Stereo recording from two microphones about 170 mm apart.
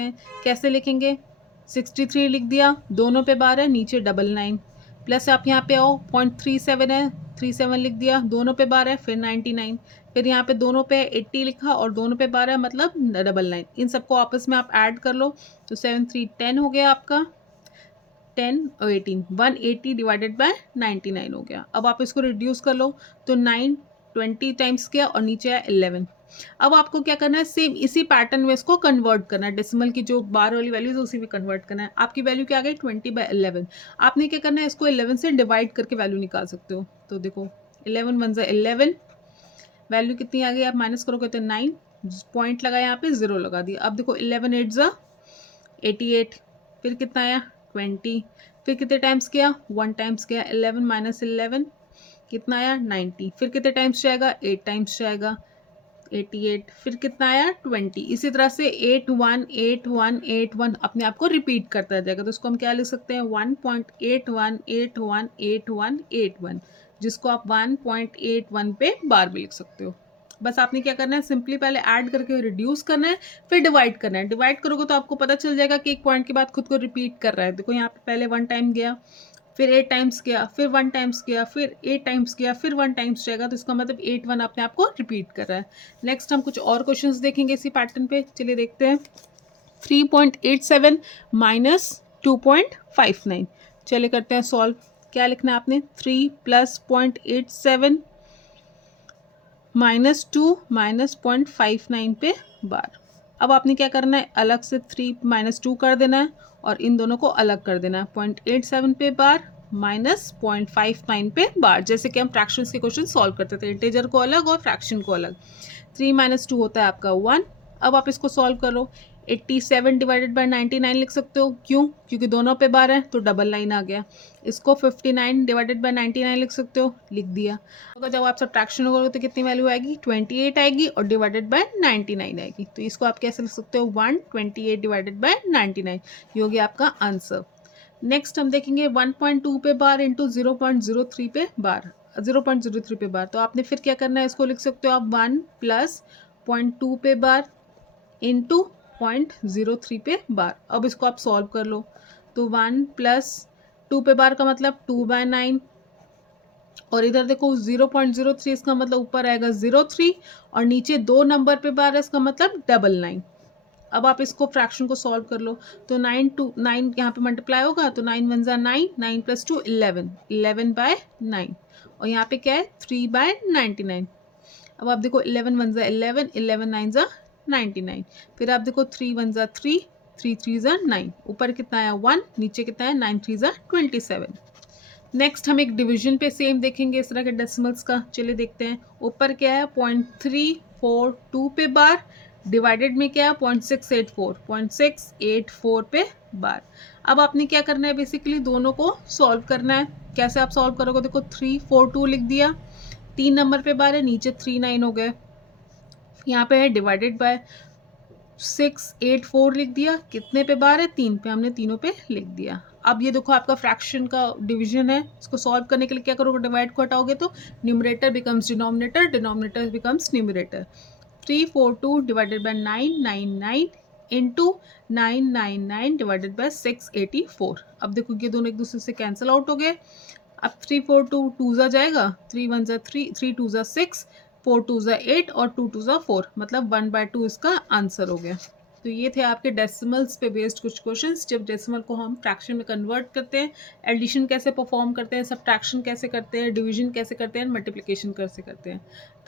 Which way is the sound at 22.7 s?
55° left (ahead or behind).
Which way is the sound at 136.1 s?
55° left (ahead or behind).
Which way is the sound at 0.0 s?
50° left (ahead or behind).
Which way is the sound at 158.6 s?
60° left (ahead or behind).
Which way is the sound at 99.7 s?
50° left (ahead or behind).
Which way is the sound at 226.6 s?
65° left (ahead or behind).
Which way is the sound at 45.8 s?
55° left (ahead or behind).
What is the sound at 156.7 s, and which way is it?
A woman's voice, 60° left (ahead or behind).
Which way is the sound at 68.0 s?
60° left (ahead or behind).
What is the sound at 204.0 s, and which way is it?
Speech, 60° left (ahead or behind).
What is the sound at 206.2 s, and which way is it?
Speech, 65° left (ahead or behind).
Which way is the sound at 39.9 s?
55° left (ahead or behind).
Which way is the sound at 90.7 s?
45° left (ahead or behind).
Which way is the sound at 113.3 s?
55° left (ahead or behind).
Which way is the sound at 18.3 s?
55° left (ahead or behind).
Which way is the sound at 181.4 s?
60° left (ahead or behind).